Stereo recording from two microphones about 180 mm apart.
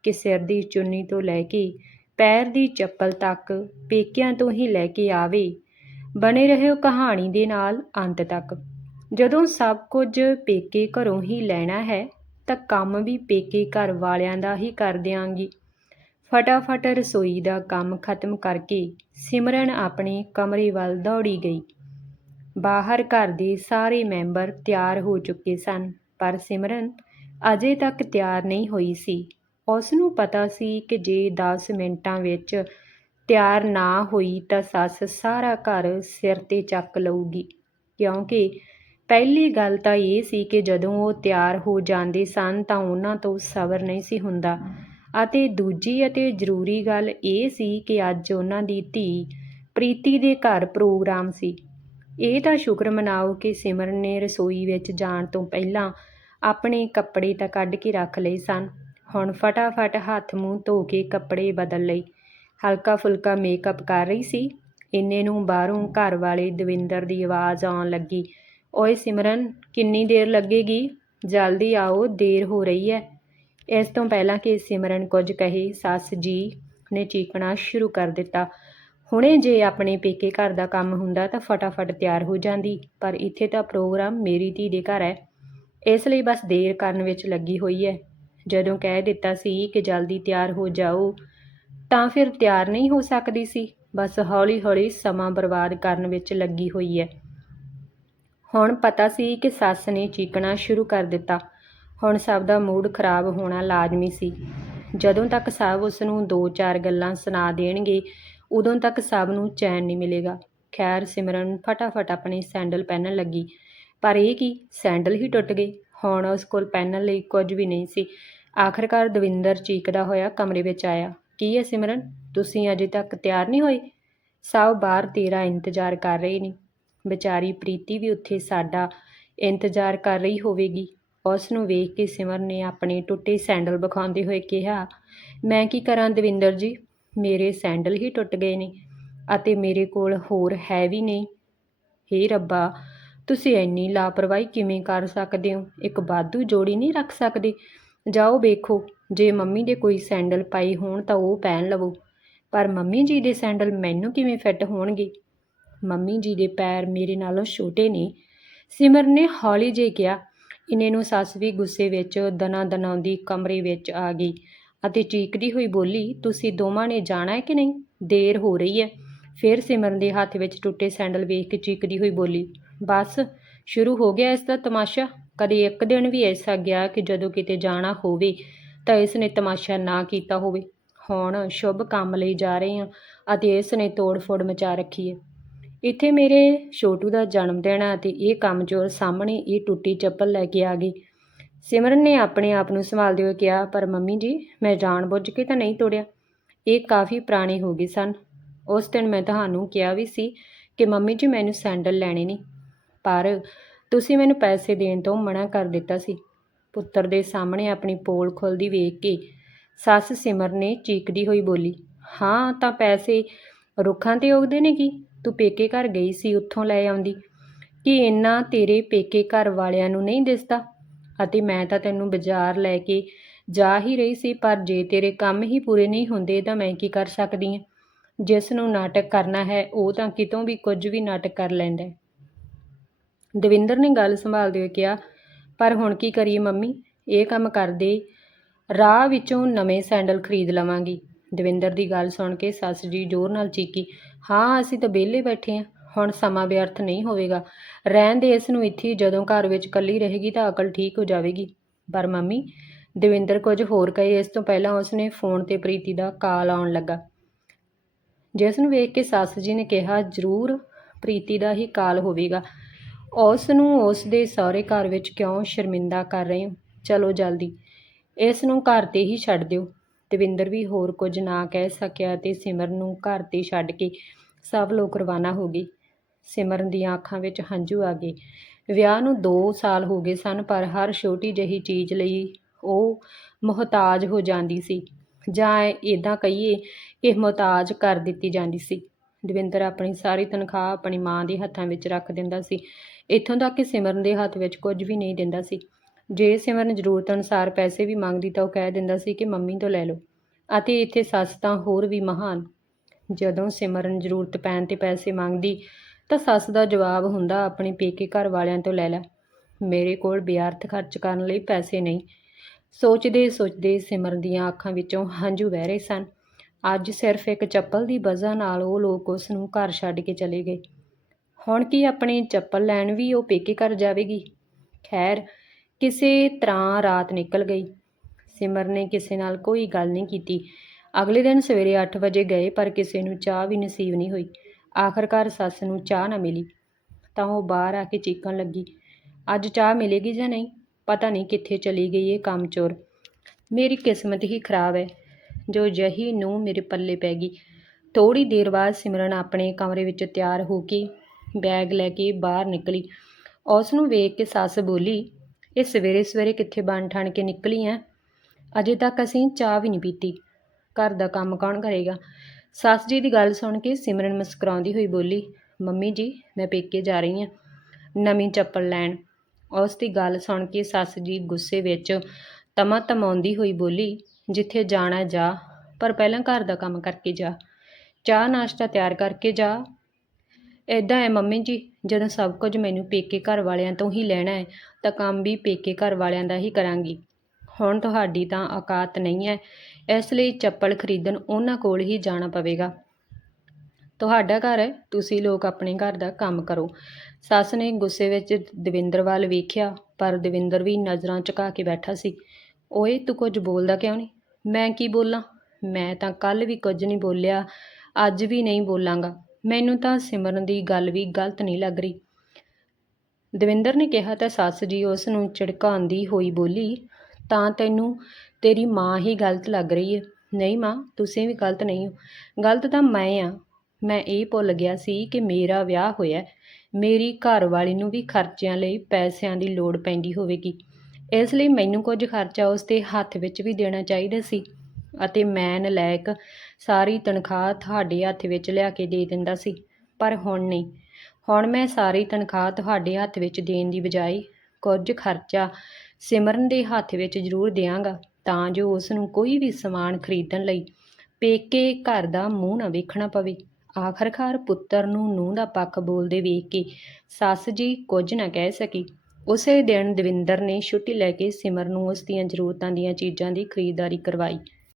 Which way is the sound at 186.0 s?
5° right (ahead or behind).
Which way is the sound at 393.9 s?
Centre (ahead or behind).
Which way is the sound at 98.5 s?
5° right (ahead or behind).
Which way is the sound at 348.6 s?
5° right (ahead or behind).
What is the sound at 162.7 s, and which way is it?
Speech, 5° right (ahead or behind).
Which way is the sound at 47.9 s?
10° right (ahead or behind).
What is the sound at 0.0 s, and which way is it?
A woman's voice, 10° right (ahead or behind).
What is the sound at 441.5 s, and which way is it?
A woman's voice, centre (ahead or behind).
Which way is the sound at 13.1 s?
40° right (ahead or behind).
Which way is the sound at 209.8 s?
5° right (ahead or behind).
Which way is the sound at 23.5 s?
10° right (ahead or behind).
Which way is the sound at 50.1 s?
10° right (ahead or behind).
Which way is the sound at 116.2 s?
5° right (ahead or behind).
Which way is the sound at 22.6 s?
10° right (ahead or behind).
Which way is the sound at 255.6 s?
5° right (ahead or behind).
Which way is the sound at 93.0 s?
5° right (ahead or behind).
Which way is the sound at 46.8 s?
10° right (ahead or behind).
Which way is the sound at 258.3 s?
10° right (ahead or behind).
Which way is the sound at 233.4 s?
5° right (ahead or behind).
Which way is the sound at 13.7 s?
5° right (ahead or behind).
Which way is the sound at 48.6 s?
40° right (ahead or behind).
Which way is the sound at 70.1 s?
10° right (ahead or behind).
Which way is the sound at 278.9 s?
5° right (ahead or behind).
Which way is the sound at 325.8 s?
5° right (ahead or behind).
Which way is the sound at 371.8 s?
Centre (ahead or behind).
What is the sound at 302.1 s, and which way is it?
Speech, 5° right (ahead or behind).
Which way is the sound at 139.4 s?
5° right (ahead or behind).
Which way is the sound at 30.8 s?
10° right (ahead or behind).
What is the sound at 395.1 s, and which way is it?
Speech, centre (ahead or behind).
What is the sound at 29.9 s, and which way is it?
A woman's voice, 5° right (ahead or behind).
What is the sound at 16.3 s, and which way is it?
A woman's voice, 10° right (ahead or behind).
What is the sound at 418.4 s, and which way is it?
A woman's voice, centre (ahead or behind).